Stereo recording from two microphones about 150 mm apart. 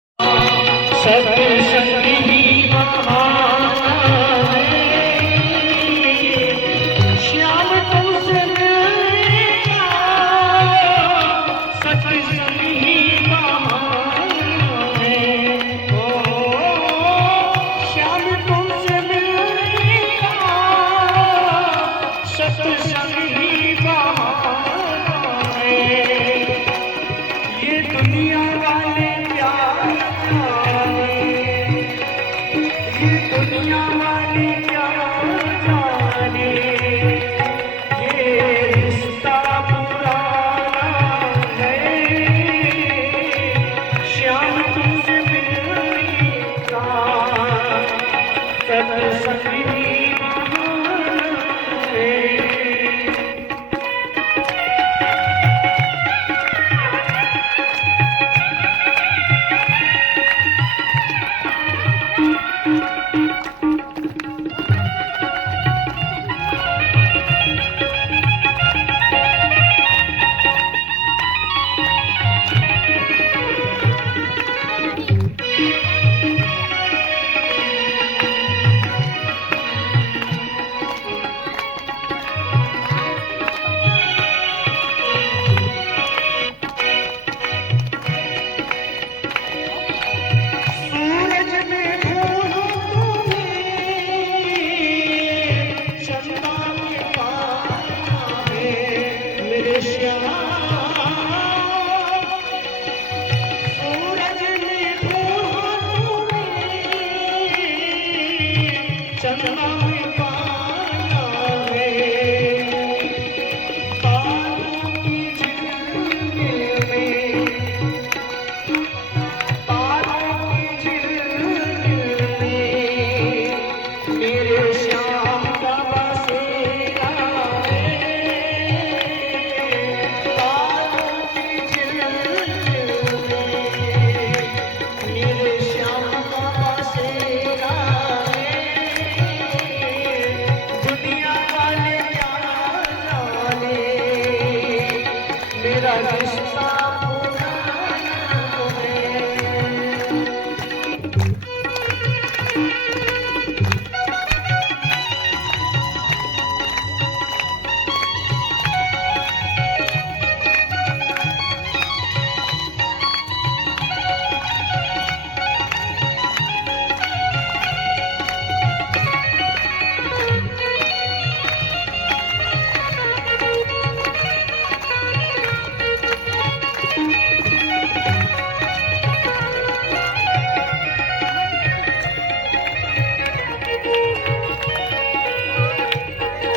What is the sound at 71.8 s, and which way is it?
Music, 40° left (ahead or behind).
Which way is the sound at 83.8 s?
45° left (ahead or behind).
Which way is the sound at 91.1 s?
80° left.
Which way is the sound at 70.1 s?
45° left (ahead or behind).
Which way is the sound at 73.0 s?
55° left (ahead or behind).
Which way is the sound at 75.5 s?
55° left (ahead or behind).